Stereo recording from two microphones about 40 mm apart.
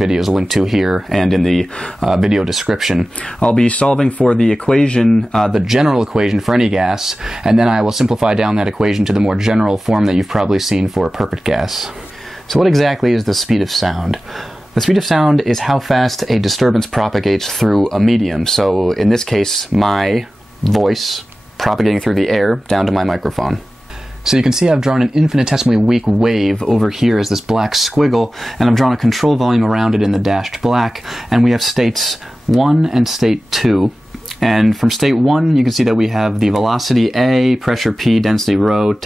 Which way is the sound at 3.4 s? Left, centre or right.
Left.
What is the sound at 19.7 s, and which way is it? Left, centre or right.
Speech, centre.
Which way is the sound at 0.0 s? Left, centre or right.
Centre.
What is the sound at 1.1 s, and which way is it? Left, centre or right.
Speech, centre.